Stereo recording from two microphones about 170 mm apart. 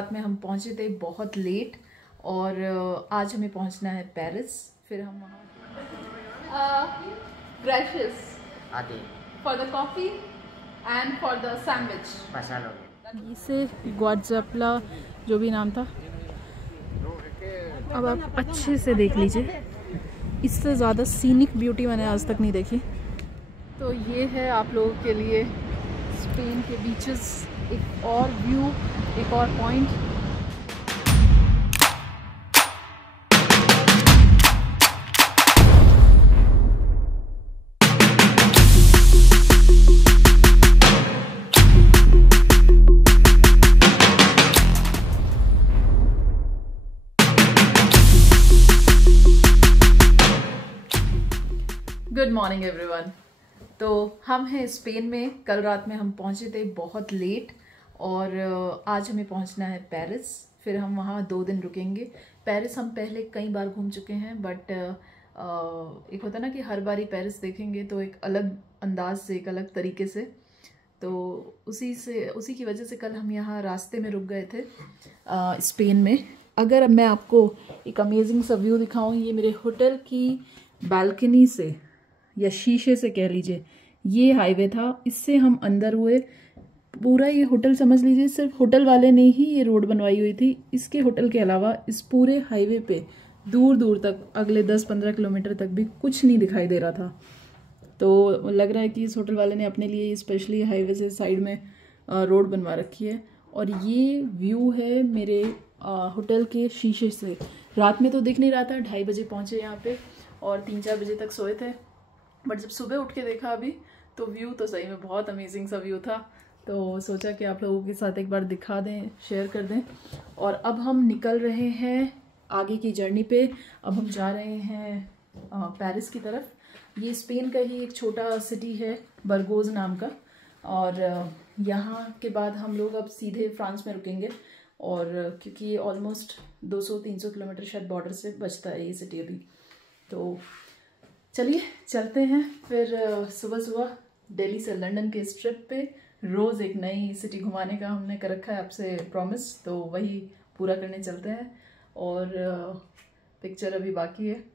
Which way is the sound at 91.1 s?
15° right (ahead or behind).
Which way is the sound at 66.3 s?
5° right (ahead or behind).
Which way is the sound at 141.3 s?
15° right (ahead or behind).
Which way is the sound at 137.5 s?
20° right (ahead or behind).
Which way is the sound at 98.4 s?
35° right (ahead or behind).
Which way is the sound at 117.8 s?
40° left (ahead or behind).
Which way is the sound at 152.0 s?
25° right (ahead or behind).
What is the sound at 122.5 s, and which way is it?
A woman's voice, 35° right (ahead or behind).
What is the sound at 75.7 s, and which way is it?
A woman's voice, 75° right (ahead or behind).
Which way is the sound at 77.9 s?
25° right (ahead or behind).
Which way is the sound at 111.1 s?
10° right (ahead or behind).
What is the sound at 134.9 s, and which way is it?
A woman's voice, 20° right (ahead or behind).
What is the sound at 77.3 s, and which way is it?
Speech, 40° right (ahead or behind).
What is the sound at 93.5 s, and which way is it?
Speech, 20° right (ahead or behind).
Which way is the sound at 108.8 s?
40° right (ahead or behind).